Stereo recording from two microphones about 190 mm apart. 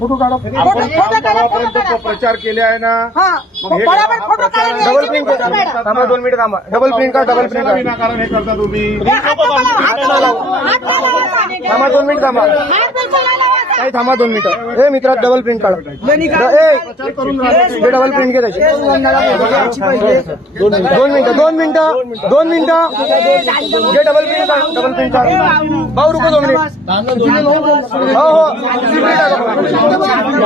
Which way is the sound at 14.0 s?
10° right (ahead or behind).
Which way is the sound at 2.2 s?
15° right (ahead or behind).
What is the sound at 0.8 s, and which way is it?
Speech, 10° left (ahead or behind).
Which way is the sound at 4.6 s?
Centre (ahead or behind).